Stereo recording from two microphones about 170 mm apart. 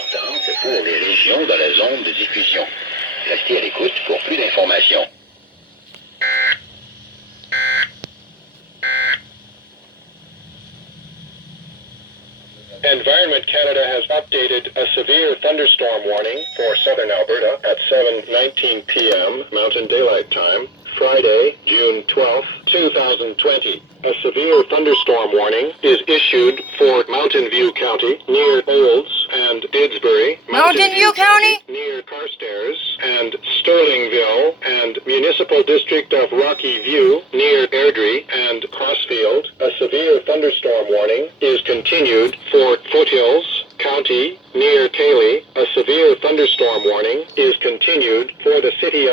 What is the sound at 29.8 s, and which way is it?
Speech, centre (ahead or behind).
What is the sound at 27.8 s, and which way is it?
Speech, 20° left (ahead or behind).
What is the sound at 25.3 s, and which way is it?
Speech, centre (ahead or behind).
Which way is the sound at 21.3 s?
20° left (ahead or behind).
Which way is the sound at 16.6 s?
20° left (ahead or behind).